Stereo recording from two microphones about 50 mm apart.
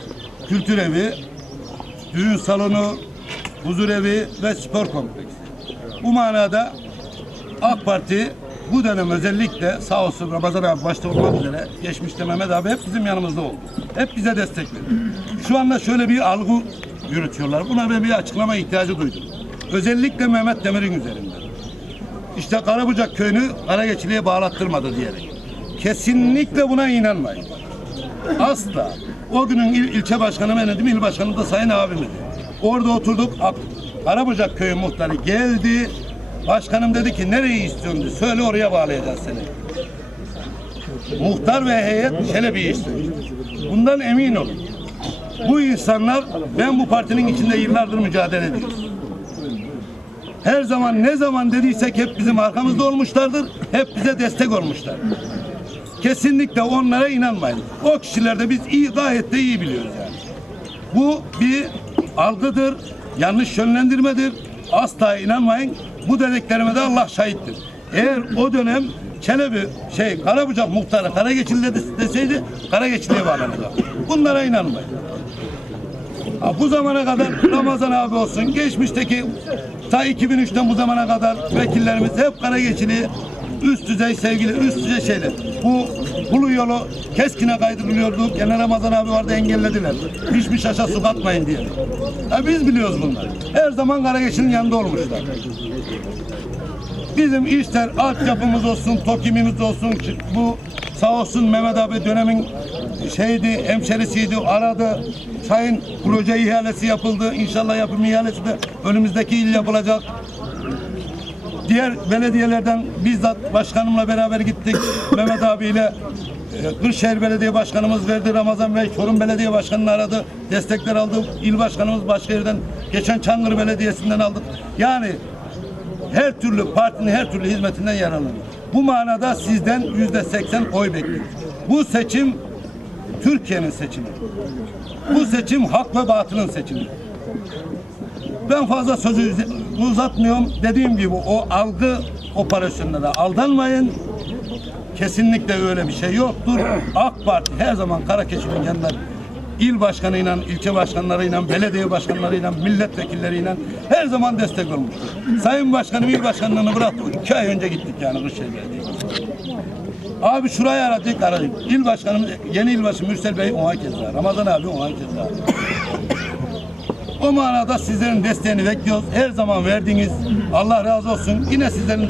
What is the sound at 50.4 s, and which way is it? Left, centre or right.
A man's voice, centre.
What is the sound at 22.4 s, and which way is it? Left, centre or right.
Speech, centre.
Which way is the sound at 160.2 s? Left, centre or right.
Centre.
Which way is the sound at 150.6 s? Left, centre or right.
Centre.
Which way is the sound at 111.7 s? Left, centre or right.
Centre.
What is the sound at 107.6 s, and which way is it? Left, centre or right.
A man's voice, centre.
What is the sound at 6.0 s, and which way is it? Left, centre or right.
Speech, centre.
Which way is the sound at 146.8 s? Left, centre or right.
Centre.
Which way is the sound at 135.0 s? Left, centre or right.
Centre.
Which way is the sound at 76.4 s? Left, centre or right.
Centre.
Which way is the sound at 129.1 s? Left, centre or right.
Centre.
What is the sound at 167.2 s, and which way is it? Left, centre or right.
A man's voice, centre.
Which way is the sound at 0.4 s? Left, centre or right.
Centre.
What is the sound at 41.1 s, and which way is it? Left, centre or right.
Speech, centre.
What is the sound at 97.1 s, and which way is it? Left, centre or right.
A man's voice, centre.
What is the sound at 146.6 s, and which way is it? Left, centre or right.
Speech, right.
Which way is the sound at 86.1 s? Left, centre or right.
Centre.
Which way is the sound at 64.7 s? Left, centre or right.
Centre.